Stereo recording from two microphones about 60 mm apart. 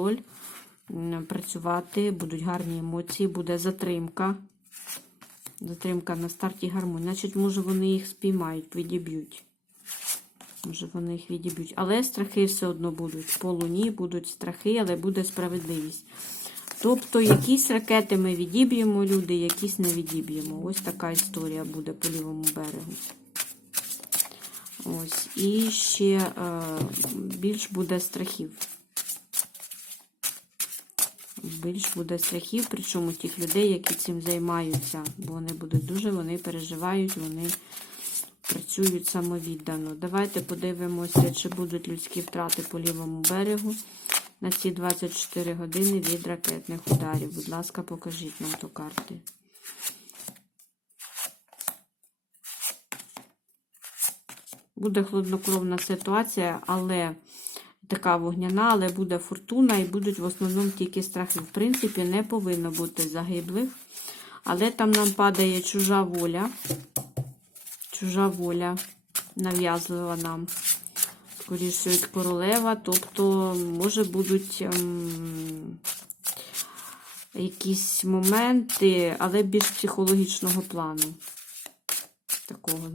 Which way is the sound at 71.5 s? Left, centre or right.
Left.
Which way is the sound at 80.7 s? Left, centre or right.
Left.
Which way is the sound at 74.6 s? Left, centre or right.
Left.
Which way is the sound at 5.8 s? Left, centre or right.
Left.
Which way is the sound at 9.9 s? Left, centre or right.
Left.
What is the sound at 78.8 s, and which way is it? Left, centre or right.
Speech, left.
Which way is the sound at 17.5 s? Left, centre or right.
Left.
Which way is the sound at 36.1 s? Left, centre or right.
Left.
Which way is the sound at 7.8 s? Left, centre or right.
Left.